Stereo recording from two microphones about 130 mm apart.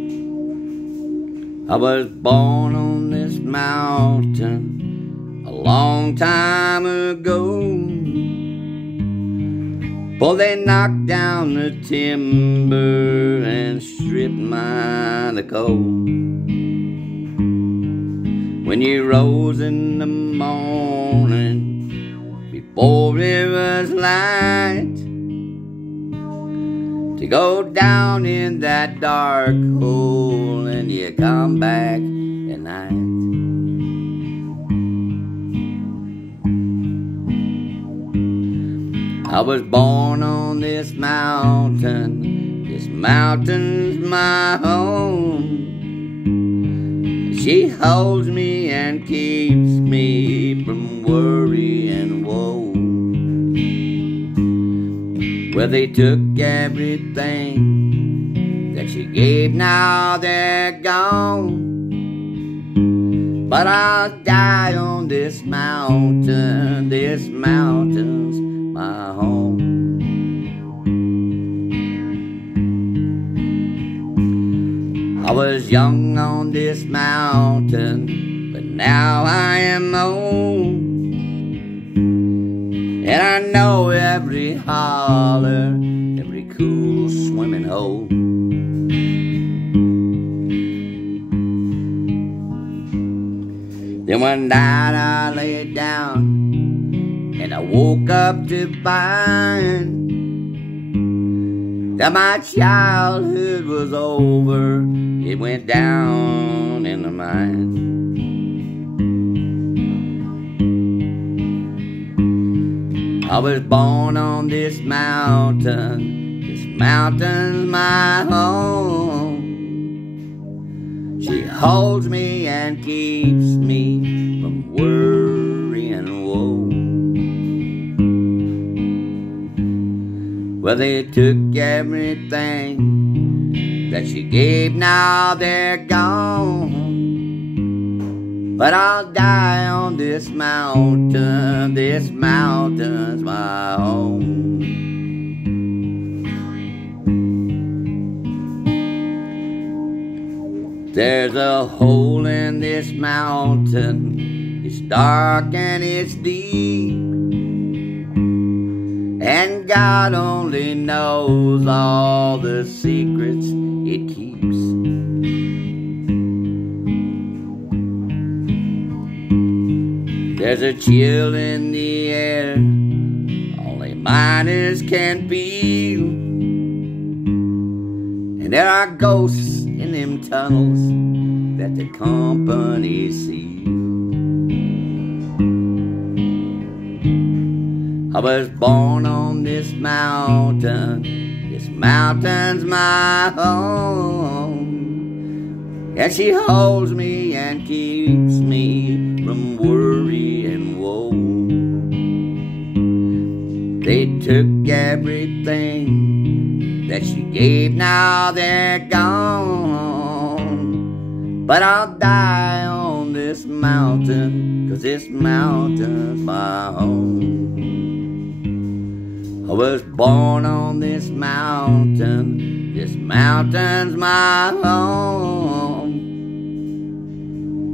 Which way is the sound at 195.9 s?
15° left (ahead or behind).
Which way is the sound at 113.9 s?
15° left (ahead or behind).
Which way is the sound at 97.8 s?
10° left (ahead or behind).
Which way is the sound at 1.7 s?
10° left (ahead or behind).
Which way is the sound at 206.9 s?
10° left (ahead or behind).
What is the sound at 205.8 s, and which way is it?
Music, 10° right (ahead or behind).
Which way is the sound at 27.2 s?
10° left (ahead or behind).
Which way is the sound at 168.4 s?
10° right (ahead or behind).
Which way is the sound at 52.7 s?
10° right (ahead or behind).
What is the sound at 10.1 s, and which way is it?
Music, 5° left (ahead or behind).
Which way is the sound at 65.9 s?
10° right (ahead or behind).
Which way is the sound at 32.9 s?
10° right (ahead or behind).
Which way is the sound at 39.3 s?
10° left (ahead or behind).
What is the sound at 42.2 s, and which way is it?
Music, 10° right (ahead or behind).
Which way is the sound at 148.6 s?
10° right (ahead or behind).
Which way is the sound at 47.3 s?
5° left (ahead or behind).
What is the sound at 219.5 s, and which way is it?
Music, 15° left (ahead or behind).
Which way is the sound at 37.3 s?
10° right (ahead or behind).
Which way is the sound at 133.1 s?
10° right (ahead or behind).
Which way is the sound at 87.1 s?
20° left (ahead or behind).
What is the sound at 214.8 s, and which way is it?
Music, 10° left (ahead or behind).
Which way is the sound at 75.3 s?
15° left (ahead or behind).